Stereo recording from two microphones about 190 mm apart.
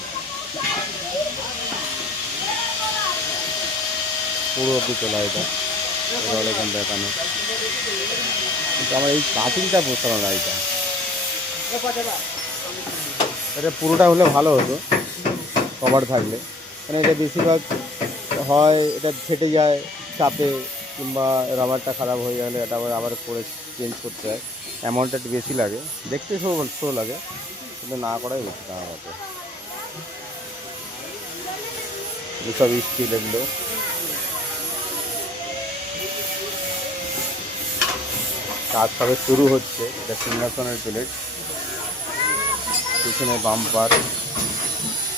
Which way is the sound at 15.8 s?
20° right (ahead or behind).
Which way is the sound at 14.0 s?
10° right (ahead or behind).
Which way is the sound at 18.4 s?
20° right (ahead or behind).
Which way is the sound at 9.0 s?
20° right (ahead or behind).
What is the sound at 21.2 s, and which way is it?
Speech, 20° right (ahead or behind).